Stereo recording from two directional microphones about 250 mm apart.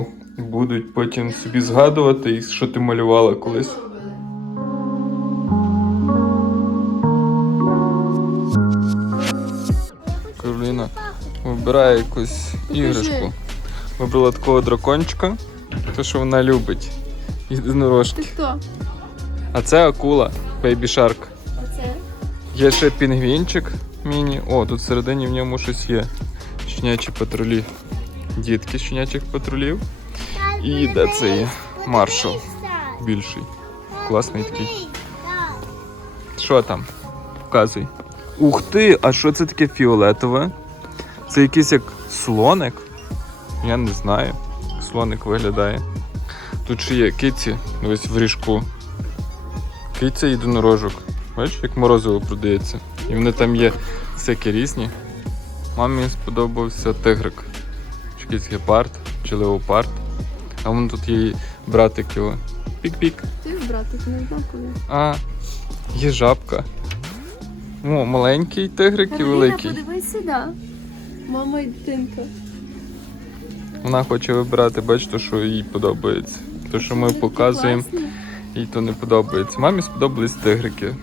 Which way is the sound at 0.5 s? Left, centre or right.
Centre.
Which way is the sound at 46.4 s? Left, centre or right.
Centre.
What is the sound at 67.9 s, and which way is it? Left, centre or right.
Speech, centre.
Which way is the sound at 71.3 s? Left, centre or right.
Left.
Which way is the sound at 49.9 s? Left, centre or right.
Centre.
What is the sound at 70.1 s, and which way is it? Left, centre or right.
A woman's voice, centre.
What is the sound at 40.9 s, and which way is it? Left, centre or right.
Speech, centre.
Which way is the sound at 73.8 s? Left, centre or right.
Centre.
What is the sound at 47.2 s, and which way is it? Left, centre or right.
Speech, centre.